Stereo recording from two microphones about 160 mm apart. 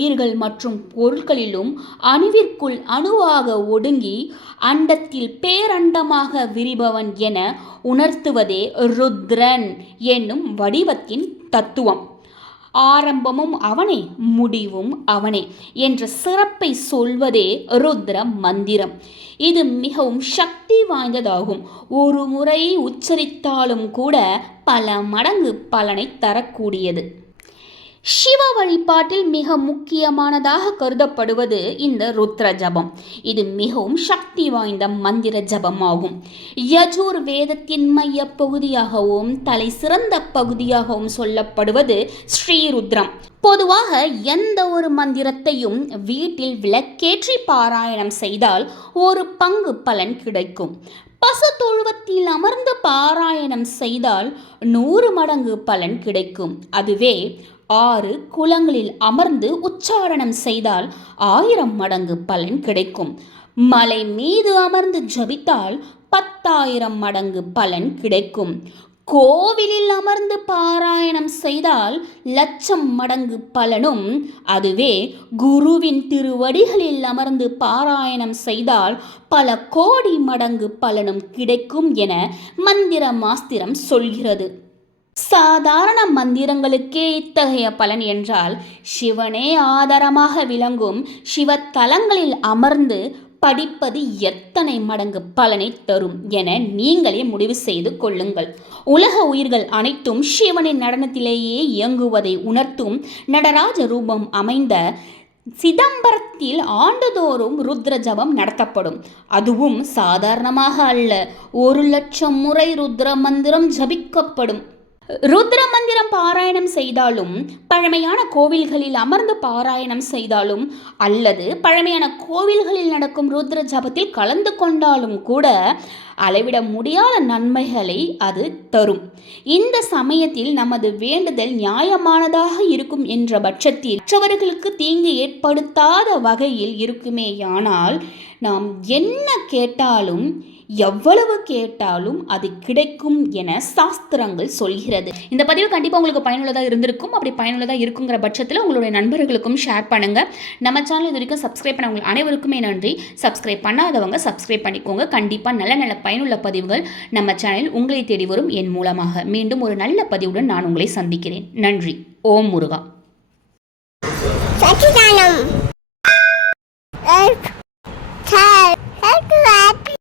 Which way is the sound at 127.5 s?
40° left (ahead or behind).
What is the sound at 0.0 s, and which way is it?
A woman's voice, 30° left (ahead or behind).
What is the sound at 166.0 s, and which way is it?
Clang, centre (ahead or behind).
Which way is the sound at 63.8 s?
40° left (ahead or behind).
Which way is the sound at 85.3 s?
40° left (ahead or behind).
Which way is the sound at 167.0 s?
90° left.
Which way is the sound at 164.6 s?
85° left.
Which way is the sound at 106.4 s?
40° left (ahead or behind).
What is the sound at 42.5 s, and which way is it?
A woman's voice, 35° left (ahead or behind).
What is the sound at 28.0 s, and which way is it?
A woman's voice, 30° left (ahead or behind).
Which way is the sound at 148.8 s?
50° left (ahead or behind).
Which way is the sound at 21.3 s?
35° left (ahead or behind).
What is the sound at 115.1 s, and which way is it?
A woman's voice, 30° left (ahead or behind).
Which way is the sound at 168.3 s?
90° left.